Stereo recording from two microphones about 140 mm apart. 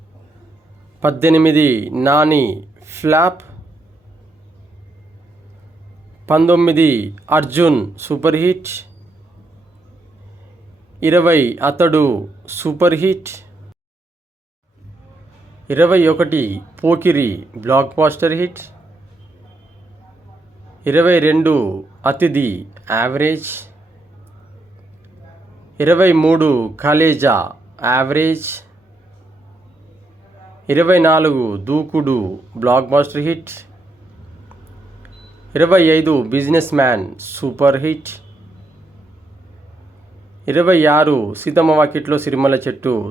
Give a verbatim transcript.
పద్దెనిమిది నాని ఫ్లాప్. పంతొమ్మిది Arjun super hit. ఇరవై అతడు సూపర్ హిట్. ఇరవై ఒకటి పోకిరి బ్లాక్ బాస్టర్ హిట్. ఇరవై రెండు అతిథి యావరేజ్. ఇరవై మూడు కలేజా యావరేజ్. ఇరవై నాలుగు దూకుడు బ్లాక్ బాస్టర్ హిట్. ఇరవై ఐదు బిజినెస్ మ్యాన్ సూపర్ హిట్. ఇరవై ఆరు సీతమ్మ వాకిట్లో సిరిమల్ల చెట్టు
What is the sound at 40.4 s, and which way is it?
Speech, 15° right (ahead or behind).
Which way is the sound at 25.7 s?
15° right (ahead or behind).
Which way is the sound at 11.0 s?
15° right (ahead or behind).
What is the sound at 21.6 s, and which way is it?
Speech, 15° right (ahead or behind).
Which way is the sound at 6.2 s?
15° right (ahead or behind).